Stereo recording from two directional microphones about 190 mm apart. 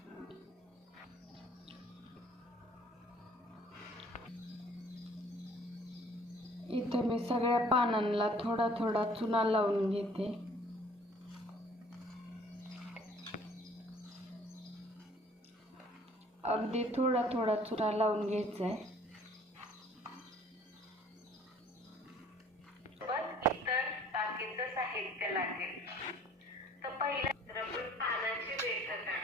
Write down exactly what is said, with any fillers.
इथं मी सगळ्या पानांना थोडा थोडा चुना लावून घेते. अगदी थोडा थोडा चुना लावून घ्यायचा आहे. इतर बाकीचं साहित्य लागेल. तर पहिल्या रबर पानाची वेट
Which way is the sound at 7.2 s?
30° right (ahead or behind).